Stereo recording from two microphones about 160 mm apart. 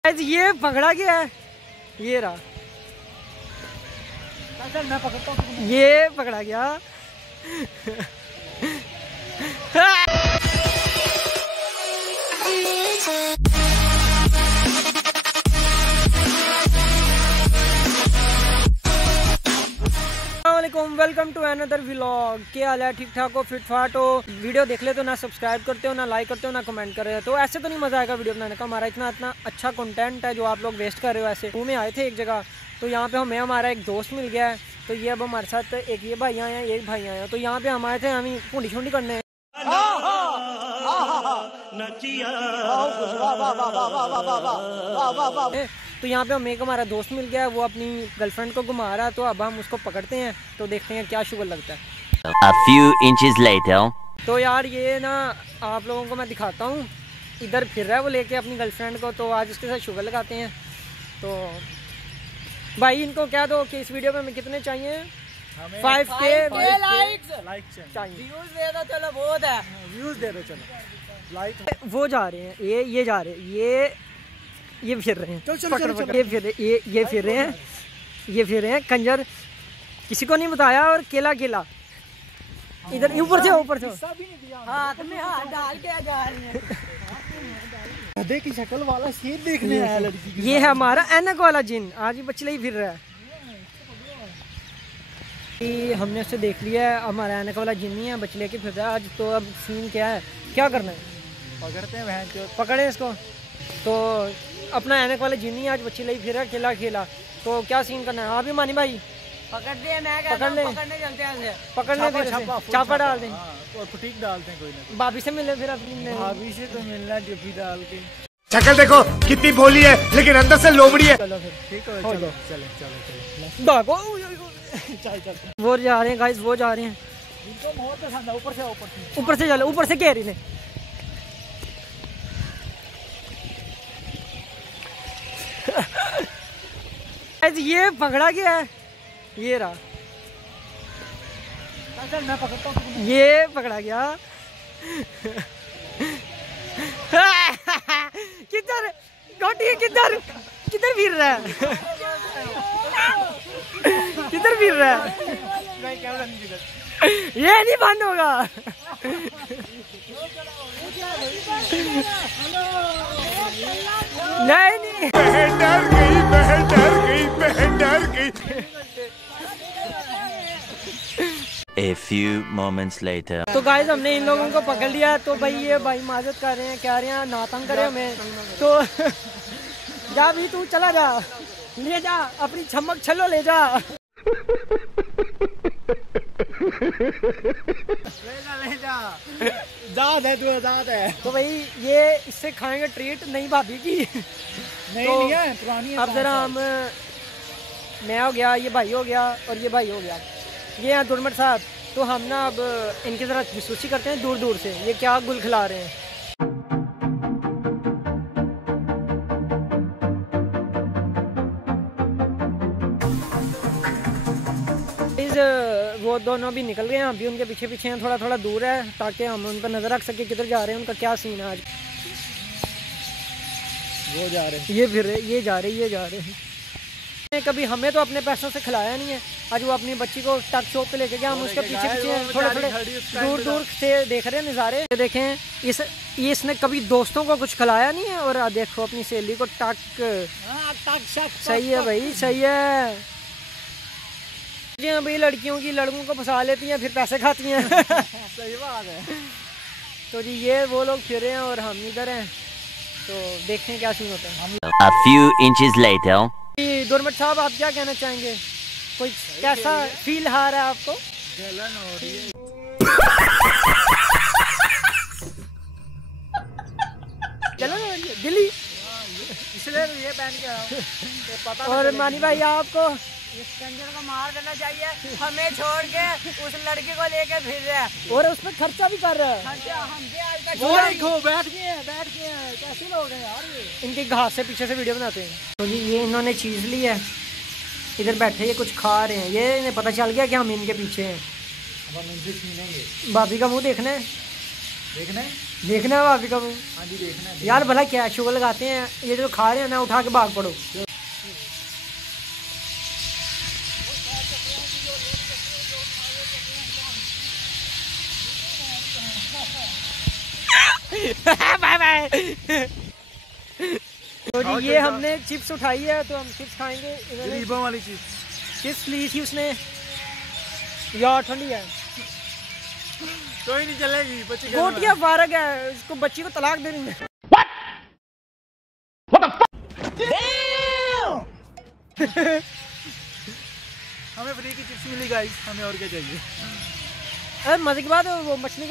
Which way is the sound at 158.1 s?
10° right (ahead or behind).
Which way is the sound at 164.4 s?
10° right (ahead or behind).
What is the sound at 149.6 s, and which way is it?
Speech, 15° right (ahead or behind).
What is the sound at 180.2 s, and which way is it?
Speech, 20° left (ahead or behind).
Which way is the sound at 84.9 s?
15° left (ahead or behind).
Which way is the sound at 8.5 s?
Centre (ahead or behind).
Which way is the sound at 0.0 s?
Centre (ahead or behind).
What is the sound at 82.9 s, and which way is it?
Speech, 20° right (ahead or behind).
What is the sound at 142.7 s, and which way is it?
Speech, 5° left (ahead or behind).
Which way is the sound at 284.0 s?
Centre (ahead or behind).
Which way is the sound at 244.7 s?
5° left (ahead or behind).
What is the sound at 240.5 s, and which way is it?
Speech, 40° right (ahead or behind).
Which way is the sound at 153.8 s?
15° right (ahead or behind).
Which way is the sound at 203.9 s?
Centre (ahead or behind).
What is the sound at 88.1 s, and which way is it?
Speech, 65° right (ahead or behind).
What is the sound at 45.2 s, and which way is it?
Speech, centre (ahead or behind).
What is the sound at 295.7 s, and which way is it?
Speech, centre (ahead or behind).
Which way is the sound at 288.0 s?
Centre (ahead or behind).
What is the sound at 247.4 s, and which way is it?
Speech, centre (ahead or behind).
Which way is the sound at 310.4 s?
Centre (ahead or behind).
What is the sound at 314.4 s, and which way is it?
Speech, 5° left (ahead or behind).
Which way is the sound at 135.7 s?
15° left (ahead or behind).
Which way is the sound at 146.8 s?
Centre (ahead or behind).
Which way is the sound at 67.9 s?
10° left (ahead or behind).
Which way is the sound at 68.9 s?
20° right (ahead or behind).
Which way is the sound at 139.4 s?
5° left (ahead or behind).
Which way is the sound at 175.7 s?
15° left (ahead or behind).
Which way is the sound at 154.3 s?
Centre (ahead or behind).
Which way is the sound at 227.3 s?
5° left (ahead or behind).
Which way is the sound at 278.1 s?
20° left (ahead or behind).